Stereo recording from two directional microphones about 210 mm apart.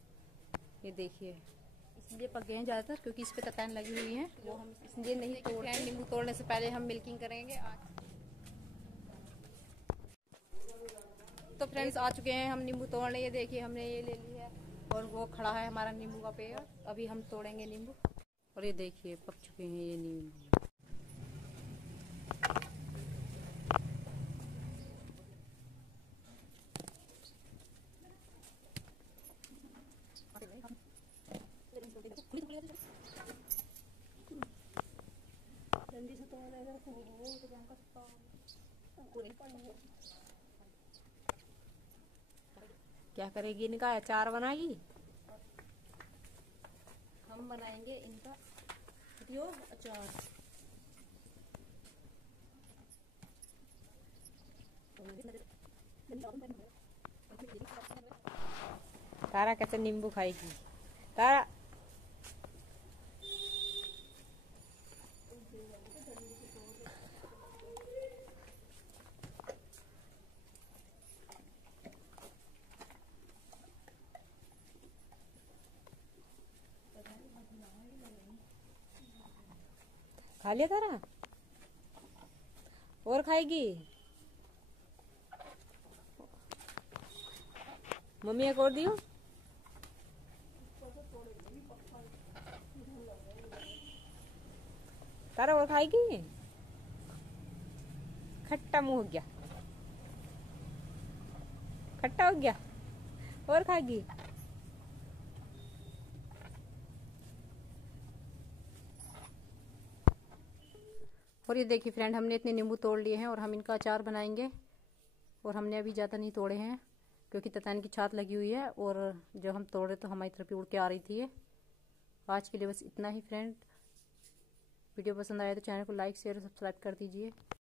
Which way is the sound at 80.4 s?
25° right (ahead or behind).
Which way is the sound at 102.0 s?
15° right (ahead or behind).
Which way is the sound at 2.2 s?
10° left (ahead or behind).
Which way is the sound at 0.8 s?
10° right (ahead or behind).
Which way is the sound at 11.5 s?
Centre (ahead or behind).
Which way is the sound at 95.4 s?
20° right (ahead or behind).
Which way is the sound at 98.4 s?
20° right (ahead or behind).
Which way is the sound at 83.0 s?
25° right (ahead or behind).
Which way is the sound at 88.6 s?
20° right (ahead or behind).